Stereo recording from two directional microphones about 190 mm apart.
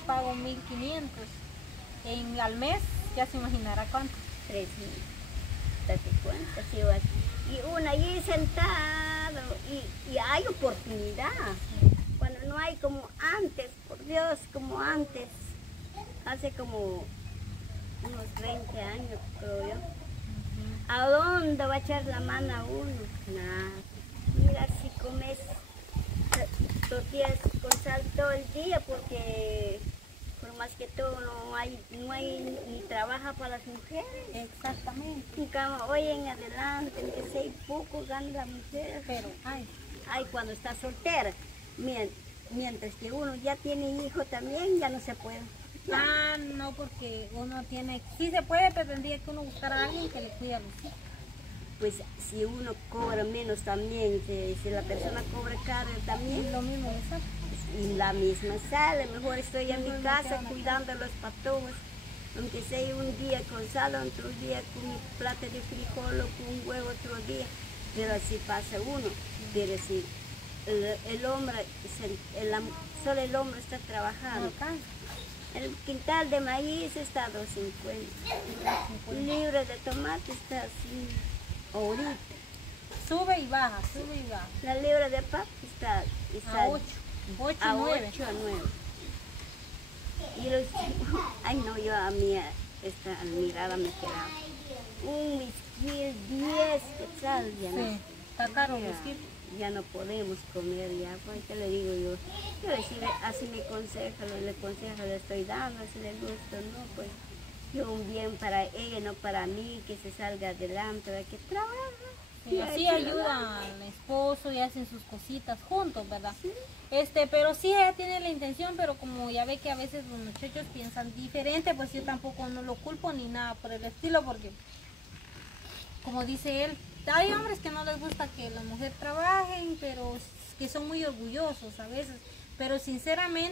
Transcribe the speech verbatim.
pago mil quinientos. En, al mes, ya se imaginará cuánto. tres mil. ¿Te cuentas? Y uno allí sentado, y, y hay oportunidad. Cuando no hay como antes, por Dios, como antes, hace como unos veinte años, creo yo. Uh-huh. ¿A dónde va a echar la mano a uno? Nada. Mira, si comes tortillas con sal todo el día, porque por más que todo no hay, no hay ni trabajo para las mujeres. Exactamente. Como hoy en adelante, que sea poco gana la mujer. Pero ay, ay, cuando está soltera, mientras que uno ya tiene hijo también, ya no se puede. Ya. Ah, no, porque uno tiene, sí se puede, pero tendría que uno buscar a alguien que le cuide a los hijos. Pues si uno cobra menos también, si, si la persona cobra caro también. Y lo mismo me sale. Y la misma sale, mejor estoy en mi casa cuidando a los patojos, aunque sea un día con sal, otro día con mi plata de frijol o con un huevo otro día, pero así pasa uno. Pero si el, el hombre, el, el, solo el hombre está trabajando. El quintal de maíz está a dos cincuenta, un libro de tomate está así ahorita. Sube y baja, sube y baja. La libra de papa está, está a ocho. ocho a nueve. ocho a nueve. Y los, ay no, yo a mí esta mirada me quedaba. Un whisky, diez quetzal, ya no. Sí, está caro el whisky. Ya no podemos comer ya, porque le digo yo, yo si le, así me aconseja, le consejo le estoy dando, si le gusta, no, pues yo un bien para ella, no para mí, que se salga adelante, que trabaja. Y así ayuda al esposo y hacen sus cositas juntos, ¿verdad? Sí. Este, pero sí ella tiene la intención, pero como ya ve que a veces los muchachos piensan diferente, pues yo tampoco no lo culpo ni nada por el estilo, porque como dice él, hay hombres que no les gusta que la mujer trabaje, pero que son muy orgullosos a veces, pero sinceramente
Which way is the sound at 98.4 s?
15° left (ahead or behind).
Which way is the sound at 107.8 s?
10° right (ahead or behind).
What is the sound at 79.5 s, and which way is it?
A woman's voice, 10° right (ahead or behind).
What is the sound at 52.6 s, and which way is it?
Speech, 10° right (ahead or behind).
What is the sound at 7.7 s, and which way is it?
Speech, 5° right (ahead or behind).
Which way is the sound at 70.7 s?
10° right (ahead or behind).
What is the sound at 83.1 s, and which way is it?
Speech, 15° left (ahead or behind).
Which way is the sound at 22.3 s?
5° right (ahead or behind).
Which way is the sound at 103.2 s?
10° right (ahead or behind).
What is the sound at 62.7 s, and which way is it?
Speech, 10° right (ahead or behind).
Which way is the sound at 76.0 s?
5° right (ahead or behind).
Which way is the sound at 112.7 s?
20° left (ahead or behind).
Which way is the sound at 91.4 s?
10° right (ahead or behind).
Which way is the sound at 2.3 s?
15° left (ahead or behind).